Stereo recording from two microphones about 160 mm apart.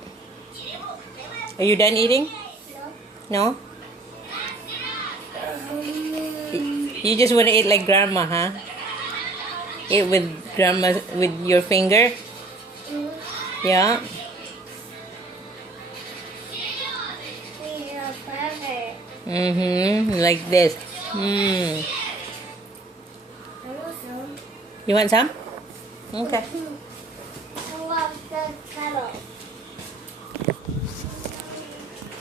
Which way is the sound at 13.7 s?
20° left (ahead or behind).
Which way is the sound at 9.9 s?
15° left (ahead or behind).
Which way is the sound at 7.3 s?
15° left (ahead or behind).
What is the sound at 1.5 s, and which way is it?
A woman's voice, 20° left (ahead or behind).